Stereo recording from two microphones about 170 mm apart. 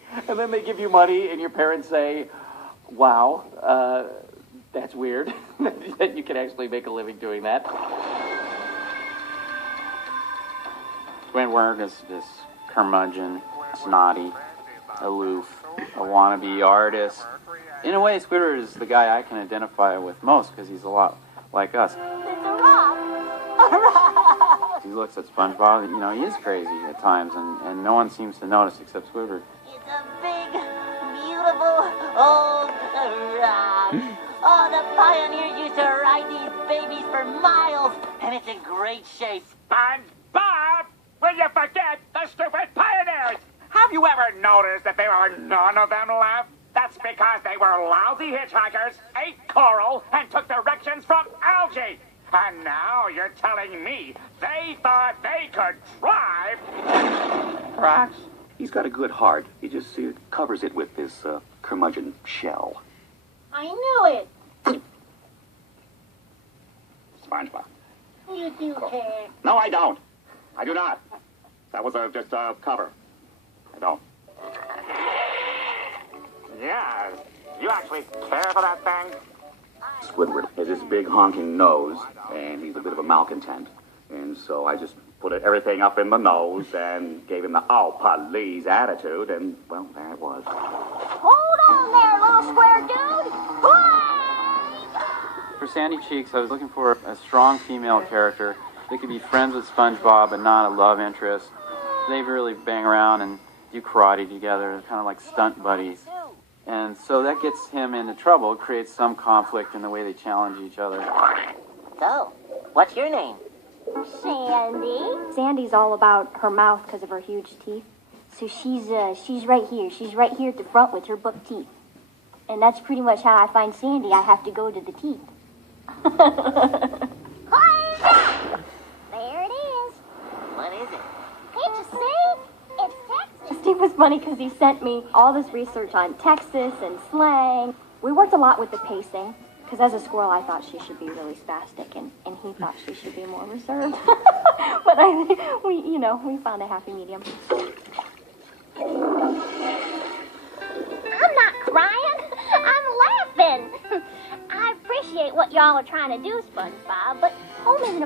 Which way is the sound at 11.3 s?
40° right (ahead or behind).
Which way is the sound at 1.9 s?
50° right (ahead or behind).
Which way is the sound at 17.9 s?
50° right (ahead or behind).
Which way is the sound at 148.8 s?
30° right (ahead or behind).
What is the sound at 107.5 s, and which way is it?
Speech, 35° right (ahead or behind).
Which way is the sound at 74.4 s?
35° right (ahead or behind).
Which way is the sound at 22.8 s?
40° right (ahead or behind).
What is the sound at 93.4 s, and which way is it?
Music, 30° right (ahead or behind).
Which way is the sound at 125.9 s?
45° right (ahead or behind).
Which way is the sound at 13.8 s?
35° right (ahead or behind).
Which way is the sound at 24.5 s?
35° right (ahead or behind).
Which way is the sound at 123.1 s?
35° right (ahead or behind).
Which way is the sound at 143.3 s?
30° right (ahead or behind).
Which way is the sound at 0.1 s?
30° right (ahead or behind).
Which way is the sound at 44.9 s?
45° right (ahead or behind).